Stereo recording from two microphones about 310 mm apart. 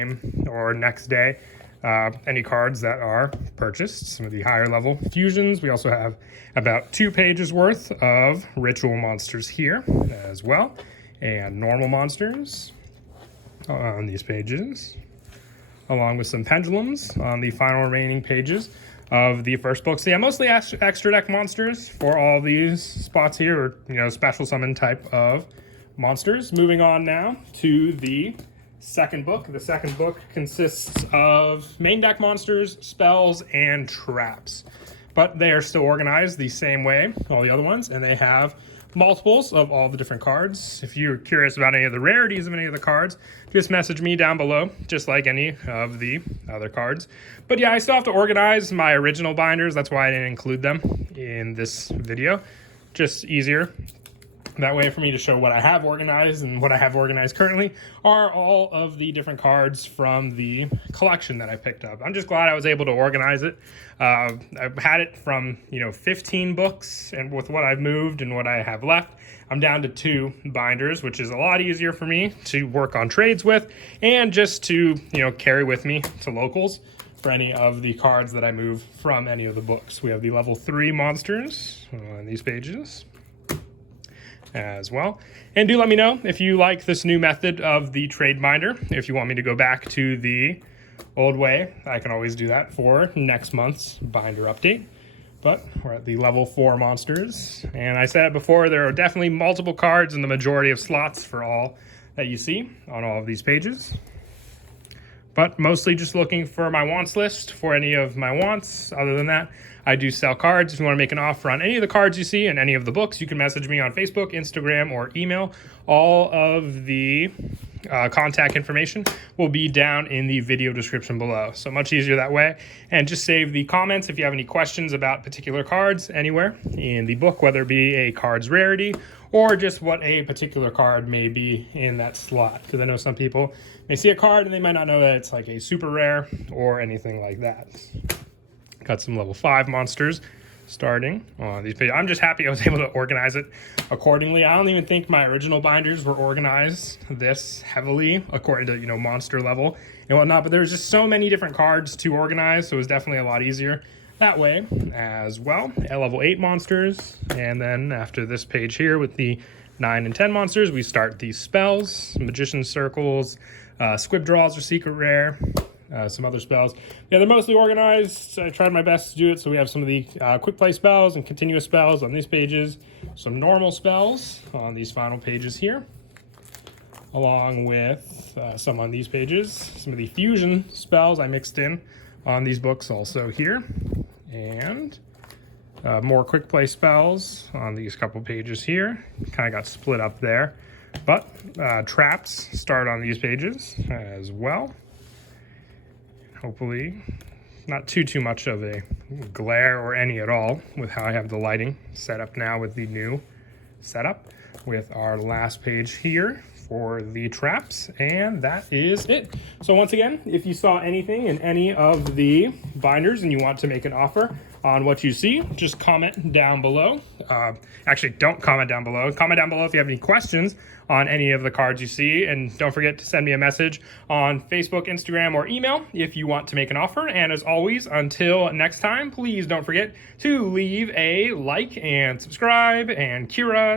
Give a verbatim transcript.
or next day uh, any cards that are purchased, some of the higher level fusions. We also have about two pages worth of ritual monsters here as well, and normal monsters on these pages, along with some pendulums on the final remaining pages of the first book. So yeah, mostly extra deck monsters for all these spots here, or you know, special summon type of monsters. Moving on now to the second book. The second book consists of main deck monsters, spells, and traps, but they are still organized the same way, all the other ones, and they have multiples of all the different cards. If you're curious about any of the rarities of any of the cards, just message me down below, just like any of the other cards. But yeah, I still have to organize my original binders. That's why I didn't include them in this video. Just easier that way for me to show what I have organized, and what I have organized currently are all of the different cards from the collection that I picked up. I'm just glad I was able to organize it. Uh, I've had it from, you know, fifteen books, and with what I've moved and what I have left, I'm down to two binders, which is a lot easier for me to work on trades with, and just to, you know, carry with me to locals for any of the cards that I move from any of the books. We have the level three monsters on these pages as well. And do let me know if you like this new method of the trade binder. If you want me to go back to the old way, I can always do that for next month's binder update. But we're at the level four monsters, and I said it before, there are definitely multiple cards in the majority of slots for all that you see on all of these pages. But mostly just looking for my wants list for any of my wants. Other than that, I do sell cards. If you want to make an offer on any of the cards you see in any of the books, you can message me on Facebook, Instagram, or email. All of the uh, contact information will be down in the video description below. So much easier that way. And just save the comments if you have any questions about particular cards anywhere in the book, whether it be a card's rarity or just what a particular card may be in that slot. Because I know some people may see a card and they might not know that it's like a super rare or anything like that. Got some level five monsters starting on these pages. I'm just happy I was able to organize it accordingly. I don't even think my original binders were organized this heavily according to, you know, monster level and whatnot, but there's just so many different cards to organize, so it was definitely a lot easier that way as well. At level eight monsters, and then after this page here with the nine and ten monsters, we start these spells, magician circles, uh, squib draws are secret rare, Uh, some other spells. Yeah, they're mostly organized. I tried my best to do it. So we have some of the uh, quick play spells and continuous spells on these pages, some normal spells on these final pages here, along with uh, some on these pages, some of the fusion spells I mixed in on these books also here, and uh, more quick play spells on these couple pages here. Kind of got split up there, but uh, traps start on these pages as well. Hopefully not too, too much of a glare or any at all with how I have the lighting set up now with the new setup, with our last page here for the traps, and that is it. So once again, if you saw anything in any of the binders and you want to make an offer on what you see, just comment down below. Uh, actually, don't comment down below. Comment down below if you have any questions on any of the cards you see, and don't forget to send me a message on Facebook, Instagram, or email if you want to make an offer. And as always, until next time, please don't forget to leave a like and subscribe, and Kira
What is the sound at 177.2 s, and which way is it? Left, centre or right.
Speech, centre.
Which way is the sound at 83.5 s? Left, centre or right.
Centre.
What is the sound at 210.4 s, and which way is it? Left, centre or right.
Speech, left.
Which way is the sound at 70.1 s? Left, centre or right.
Centre.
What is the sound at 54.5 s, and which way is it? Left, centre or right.
Speech, centre.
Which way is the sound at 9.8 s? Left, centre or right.
Centre.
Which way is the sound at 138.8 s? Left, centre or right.
Centre.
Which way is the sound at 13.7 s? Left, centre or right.
Centre.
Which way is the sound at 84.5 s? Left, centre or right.
Centre.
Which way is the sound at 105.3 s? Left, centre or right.
Centre.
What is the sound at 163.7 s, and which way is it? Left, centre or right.
Speech, centre.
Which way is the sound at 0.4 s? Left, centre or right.
Centre.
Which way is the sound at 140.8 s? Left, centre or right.
Centre.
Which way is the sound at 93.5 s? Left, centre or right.
Centre.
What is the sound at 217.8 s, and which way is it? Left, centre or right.
Speech, centre.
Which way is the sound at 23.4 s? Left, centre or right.
Centre.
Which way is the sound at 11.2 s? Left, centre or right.
Centre.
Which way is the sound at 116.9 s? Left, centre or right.
Centre.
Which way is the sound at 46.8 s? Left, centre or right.
Centre.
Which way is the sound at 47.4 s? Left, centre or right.
Centre.